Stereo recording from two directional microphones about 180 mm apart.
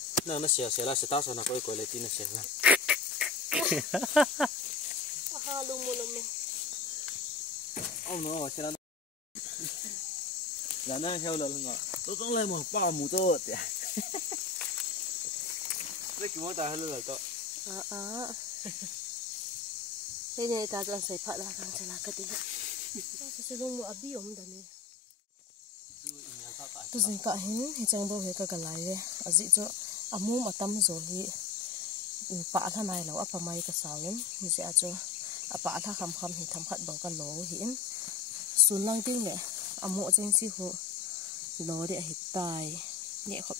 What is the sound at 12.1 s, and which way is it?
Speech, 45° left (ahead or behind).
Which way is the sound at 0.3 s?
35° left (ahead or behind).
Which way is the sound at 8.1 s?
40° left (ahead or behind).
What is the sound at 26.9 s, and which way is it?
Speech, 20° right (ahead or behind).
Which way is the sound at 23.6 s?
5° right (ahead or behind).